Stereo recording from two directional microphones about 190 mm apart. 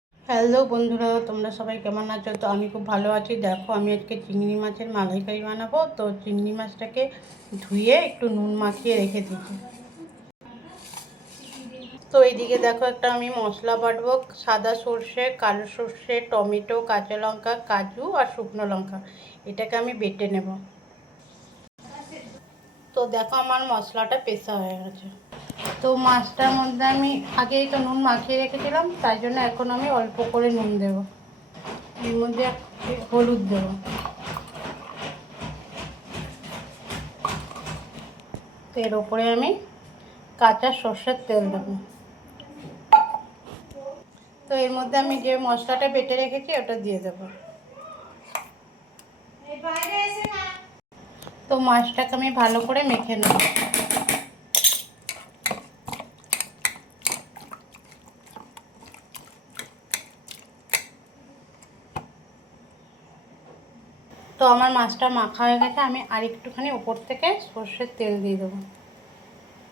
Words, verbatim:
Hello বন্ধুরা, তোমরা সবাই কেমন আছো? তো আমি খুব ভালো আছি। দেখো, আমি আজকে চিংড়ি মাছের মালাইকারি বানাবো। তো চিংড়ি মাছটাকে ধুয়ে একটু নুন মাখিয়ে রেখে দিচ্ছি। তো এইদিকে দেখো, একটা আমি মশলা বাটবো। সাদা সর্ষে, কালো সর্ষে, টমেটো, কাঁচা লঙ্কা, কাজু আর শুকনো লঙ্কা, এটাকে আমি বেটে নেব। তো দেখো, আমার মশলাটা পেশা হয়ে গেছে। তো মাছটার মধ্যে আমি আগেই তো নুন মাখিয়ে রেখেছিলাম, তাই জন্য এখন আমি অল্প করে নুন দেব। এর মধ্যে হলুদ দেব, তো এর ওপরে আমি কাঁচা সর্ষের তেল দেব। তো এর মধ্যে আমি যে মশলাটা বেটে রেখেছি ওটা দিয়ে দেব। তো মাছটাকে আমি ভালো করে মেখে নেব। তো আমার মাছটা মাখা হয়ে গেছে, আমি আর একটুখানি উপর থেকে সর্ষের তেল দিয়ে দেবো।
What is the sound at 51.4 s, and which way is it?
Speech, 10° right (ahead or behind).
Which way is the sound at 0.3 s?
15° right (ahead or behind).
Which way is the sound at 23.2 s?
20° right (ahead or behind).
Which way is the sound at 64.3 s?
15° right (ahead or behind).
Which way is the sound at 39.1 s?
5° right (ahead or behind).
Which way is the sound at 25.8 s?
15° right (ahead or behind).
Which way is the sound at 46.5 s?
15° right (ahead or behind).